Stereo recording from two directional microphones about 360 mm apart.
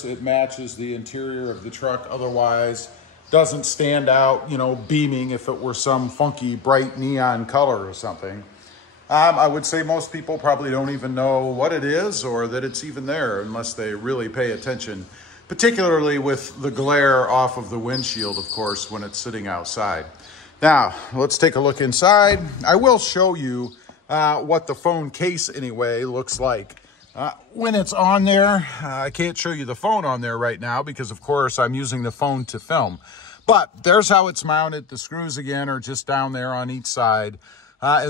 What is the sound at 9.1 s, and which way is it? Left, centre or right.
A man's voice, centre.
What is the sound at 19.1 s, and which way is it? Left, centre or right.
Speech, centre.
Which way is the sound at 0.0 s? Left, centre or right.
Centre.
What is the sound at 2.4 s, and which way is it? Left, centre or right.
Speech, left.